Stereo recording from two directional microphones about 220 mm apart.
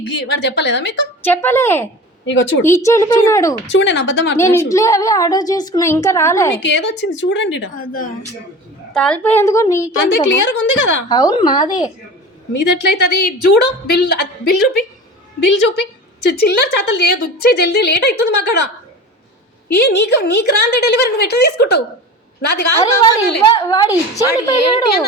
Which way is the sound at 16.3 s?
45° left (ahead or behind).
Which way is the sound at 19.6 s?
50° left (ahead or behind).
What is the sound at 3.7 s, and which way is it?
A woman's voice, 55° left (ahead or behind).